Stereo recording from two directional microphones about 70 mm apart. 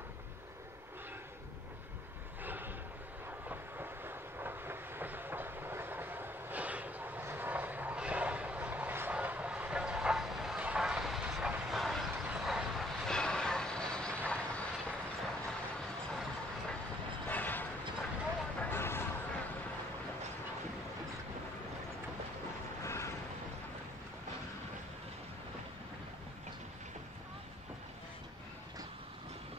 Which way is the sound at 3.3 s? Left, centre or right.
Right.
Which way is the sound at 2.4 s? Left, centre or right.
Right.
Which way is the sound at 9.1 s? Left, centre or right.
Right.